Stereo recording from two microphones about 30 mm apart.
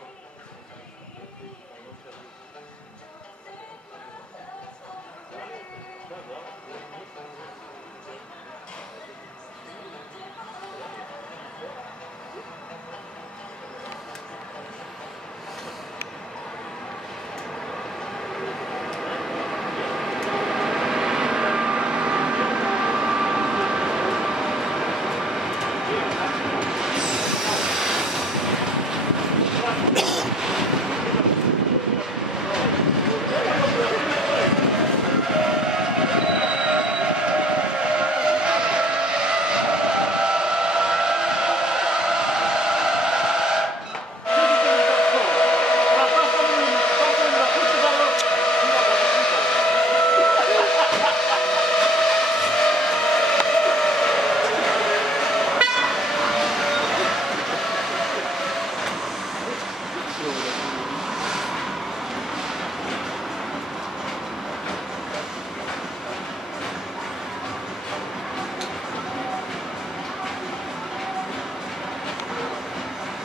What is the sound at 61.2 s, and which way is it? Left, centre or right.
Vehicle, centre.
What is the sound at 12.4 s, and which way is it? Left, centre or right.
Vehicle, left.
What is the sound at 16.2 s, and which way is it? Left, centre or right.
Vehicle, left.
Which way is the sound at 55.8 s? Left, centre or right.
Centre.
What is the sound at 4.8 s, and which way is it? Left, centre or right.
Music, left.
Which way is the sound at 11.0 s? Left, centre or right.
Left.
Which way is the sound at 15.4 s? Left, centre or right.
Centre.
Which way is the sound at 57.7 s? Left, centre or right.
Centre.